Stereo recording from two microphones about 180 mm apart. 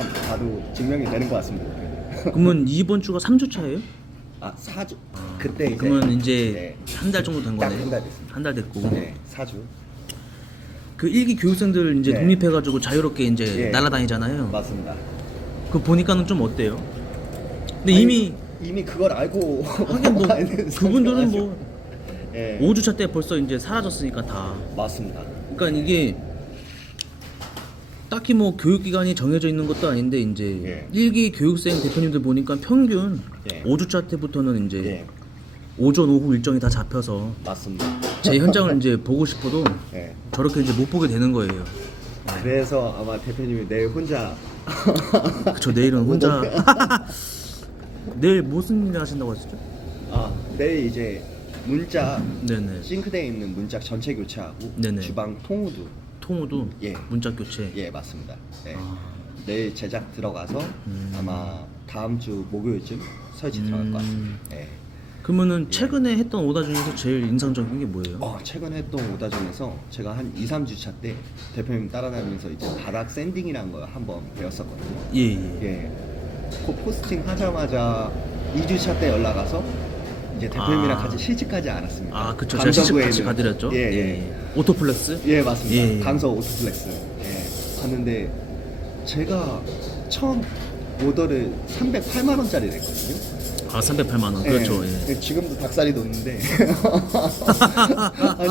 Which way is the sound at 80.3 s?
Centre (ahead or behind).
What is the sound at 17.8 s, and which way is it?
Speech, centre (ahead or behind).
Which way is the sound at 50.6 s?
15° right (ahead or behind).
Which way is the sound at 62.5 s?
25° right (ahead or behind).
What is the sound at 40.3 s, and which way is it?
Speech, 20° right (ahead or behind).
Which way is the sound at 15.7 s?
5° left (ahead or behind).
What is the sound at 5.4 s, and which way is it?
Speech, 10° right (ahead or behind).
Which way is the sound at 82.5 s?
10° right (ahead or behind).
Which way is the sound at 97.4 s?
15° right (ahead or behind).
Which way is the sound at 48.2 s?
15° right (ahead or behind).